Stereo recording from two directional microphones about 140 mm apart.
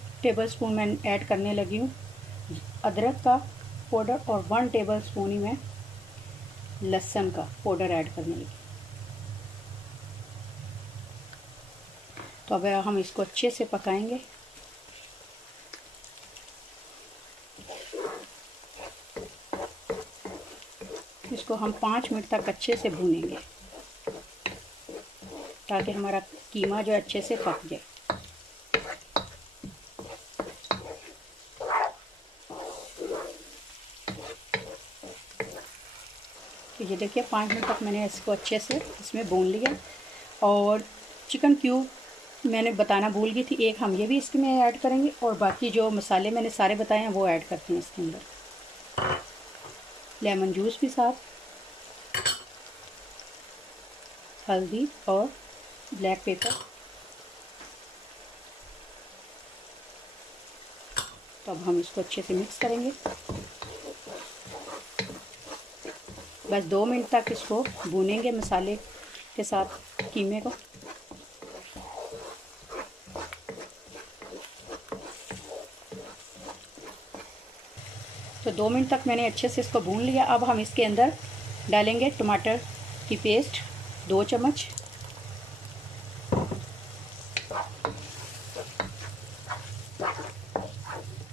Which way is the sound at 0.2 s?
5° left (ahead or behind).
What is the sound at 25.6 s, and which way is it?
Speech, centre (ahead or behind).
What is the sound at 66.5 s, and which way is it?
Speech, centre (ahead or behind).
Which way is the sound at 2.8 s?
10° left (ahead or behind).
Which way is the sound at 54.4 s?
Centre (ahead or behind).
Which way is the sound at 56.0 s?
5° left (ahead or behind).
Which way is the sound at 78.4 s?
Centre (ahead or behind).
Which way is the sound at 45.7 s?
5° left (ahead or behind).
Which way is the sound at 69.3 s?
Centre (ahead or behind).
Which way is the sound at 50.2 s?
Centre (ahead or behind).